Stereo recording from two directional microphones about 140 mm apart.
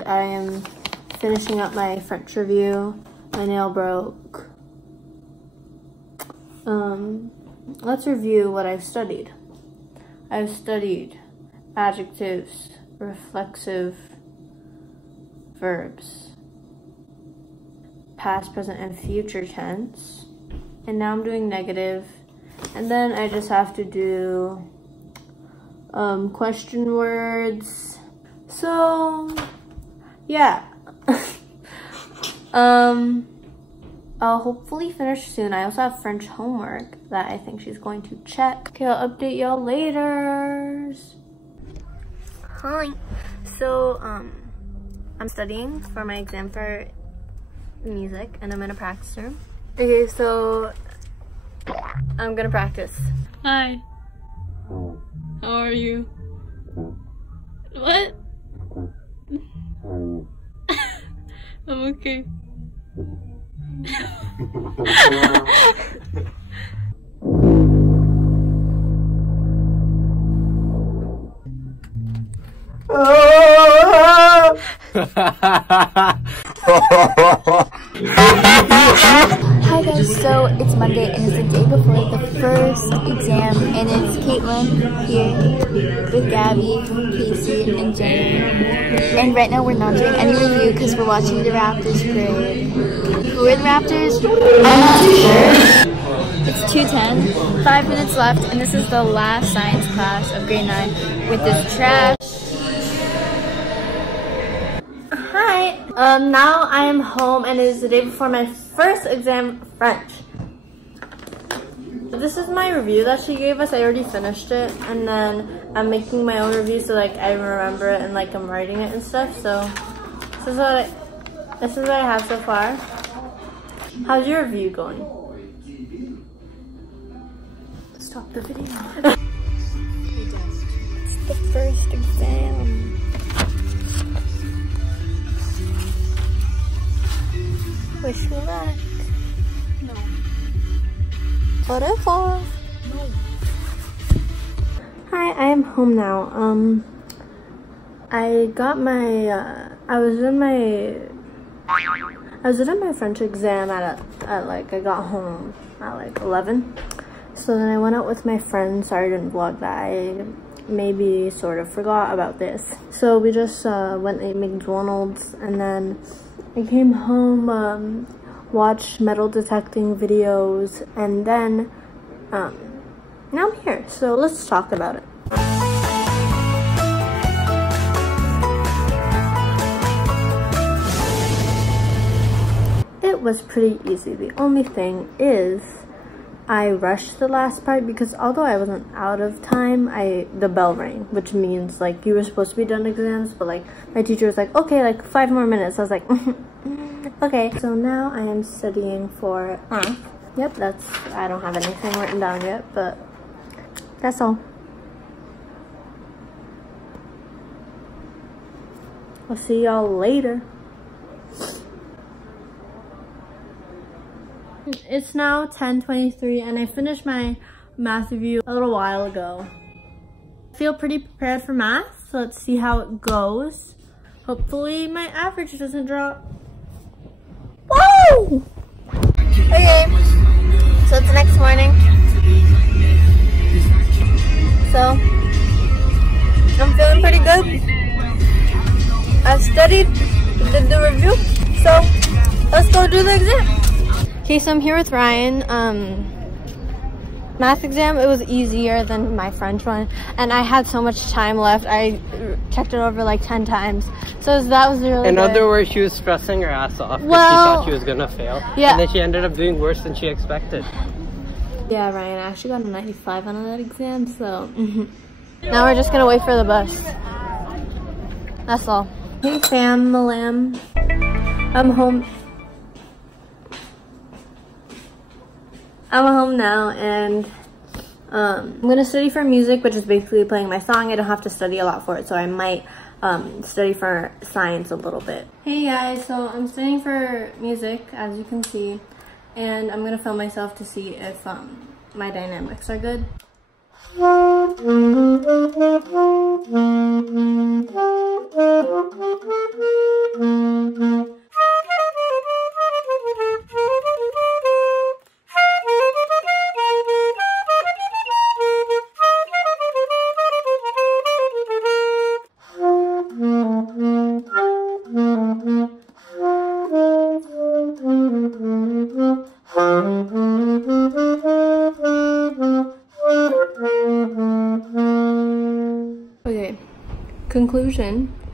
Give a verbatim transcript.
I am finishing up my French review. My nail broke. Um, let's review what I've studied. I've studied adjectives, reflexive verbs, past, present, and future tense. And now I'm doing negative. And then I just have to do um, question words. So, yeah. um, I'll hopefully finish soon. I also have French homework that I think she's going to check. Okay, I'll update y'all later. Hi. So, um, I'm studying for my exam for music, and I'm in a practice room. Okay, so I'm gonna practice. Hi. How are you? What? I'm okay. Hi guys, so it's Monday and it's the day before the first exam, and it's Caitlin here with Gabby, Casey, and Jenny. And right now we're not doing any review because we're watching the Raptors parade. Who are the Raptors? I'm not too sure. It's two ten, five minutes left, and this is the last science class of grade nine with this trash. Hi. Um, now I am home and it is the day before my first exam, French. This is my review that she gave us. I already finished it, and then I'm making my own review so like I remember it and like I'm writing it and stuff. So this is what I, this is what I have so far. How's your review going? Stop the video. It's the first exam. Wish me luck. No. Whatever. No. Hi, I am home now. Um, I got my. Uh, I was in my. I was in my French exam at a, at like I got home at like eleven. So then I went out with my friends. Sorry I didn't vlog that. I maybe sort of forgot about this. So we just uh, went and ate McDonald's, and then I came home, um, watched metal detecting videos, and then Um, now I'm here, so let's talk about it. It was pretty easy. The only thing is I rushed the last part because although I wasn't out of time, I the bell rang, which means like you were supposed to be done exams, but like my teacher was like, okay, like five more minutes. I was like, okay. So now I am studying for math. Yep, that's, I don't have anything written down yet, but that's all. I'll see y'all later. It's now ten twenty-three and I finished my math review a little while ago. I feel pretty prepared for math, so let's see how it goes. Hopefully my average doesn't drop. Whoa! Okay, so it's the next morning. So, I'm feeling pretty good. I've studied, did the review, so let's go do the exam. Okay, so I'm here with Ryan. Um, math exam, it was easier than my French one, and I had so much time left. I checked it over like ten times, so that was really In good. other words, she was stressing her ass off because well, she thought she was gonna fail, yeah. and then she ended up doing worse than she expected. Yeah, Ryan, I actually got a ninety-five on that exam, so now we're just gonna wait for the bus. That's all. Hey fam, Malam. I'm home. I'm home now, and um, I'm gonna study for music, which is basically playing my song. I don't have to study a lot for it, so I might um, study for science a little bit. Hey guys, so I'm studying for music, as you can see, and I'm gonna film myself to see if um, my dynamics are good. Okay, conclusion.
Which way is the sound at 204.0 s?
25° left (ahead or behind).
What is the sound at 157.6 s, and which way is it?
A woman's voice, 15° left (ahead or behind).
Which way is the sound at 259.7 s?
10° left (ahead or behind).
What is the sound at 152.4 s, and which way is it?
A woman's voice, 10° left (ahead or behind).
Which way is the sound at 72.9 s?
5° left (ahead or behind).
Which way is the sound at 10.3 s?
Centre (ahead or behind).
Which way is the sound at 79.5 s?
15° left (ahead or behind).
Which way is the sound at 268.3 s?
10° left (ahead or behind).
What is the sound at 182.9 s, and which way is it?
A woman's voice, 15° left (ahead or behind).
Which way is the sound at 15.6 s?
Centre (ahead or behind).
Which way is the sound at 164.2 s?
15° left (ahead or behind).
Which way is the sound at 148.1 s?
15° left (ahead or behind).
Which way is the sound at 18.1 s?
5° right (ahead or behind).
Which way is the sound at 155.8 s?
Centre (ahead or behind).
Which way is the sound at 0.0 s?
25° right (ahead or behind).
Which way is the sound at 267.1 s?
15° right (ahead or behind).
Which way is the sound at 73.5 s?
10° right (ahead or behind).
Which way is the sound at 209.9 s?
10° left (ahead or behind).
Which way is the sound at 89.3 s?
Centre (ahead or behind).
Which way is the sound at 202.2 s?
10° left (ahead or behind).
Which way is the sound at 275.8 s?
10° left (ahead or behind).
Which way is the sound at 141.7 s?
20° right (ahead or behind).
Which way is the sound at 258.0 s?
10° left (ahead or behind).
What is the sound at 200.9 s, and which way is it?
A woman's voice, 10° right (ahead or behind).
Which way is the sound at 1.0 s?
10° right (ahead or behind).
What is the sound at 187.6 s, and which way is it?
A woman's voice, 10° left (ahead or behind).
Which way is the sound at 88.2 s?
90° right.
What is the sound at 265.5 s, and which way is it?
Speech, 10° left (ahead or behind).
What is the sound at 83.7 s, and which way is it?
Speech, centre (ahead or behind).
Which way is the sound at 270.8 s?
Centre (ahead or behind).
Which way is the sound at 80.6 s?
10° right (ahead or behind).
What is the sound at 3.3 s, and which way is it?
Speech, 25° right (ahead or behind).